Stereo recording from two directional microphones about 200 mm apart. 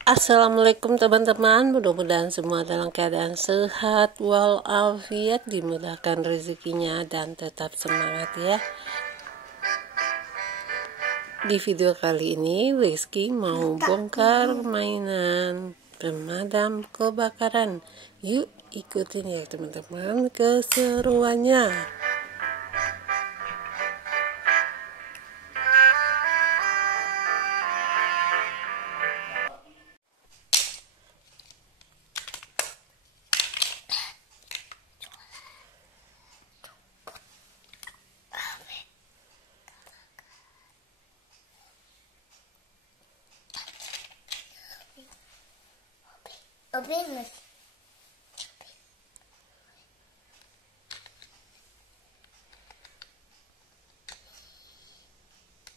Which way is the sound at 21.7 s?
45° right (ahead or behind).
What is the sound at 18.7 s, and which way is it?
Speech, 25° right (ahead or behind).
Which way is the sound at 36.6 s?
15° right (ahead or behind).